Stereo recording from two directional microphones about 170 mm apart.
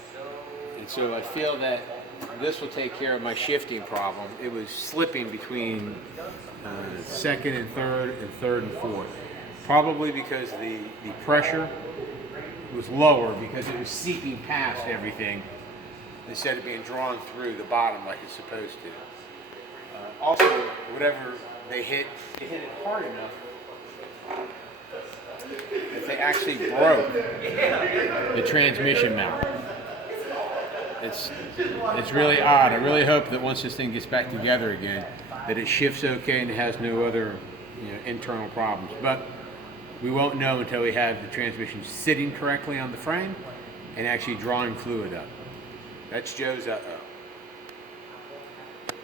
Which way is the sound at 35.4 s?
15° left (ahead or behind).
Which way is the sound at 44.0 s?
15° left (ahead or behind).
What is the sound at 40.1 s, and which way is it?
A man's voice, 10° left (ahead or behind).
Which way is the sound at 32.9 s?
25° left (ahead or behind).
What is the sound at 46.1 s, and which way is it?
A man's voice, 15° left (ahead or behind).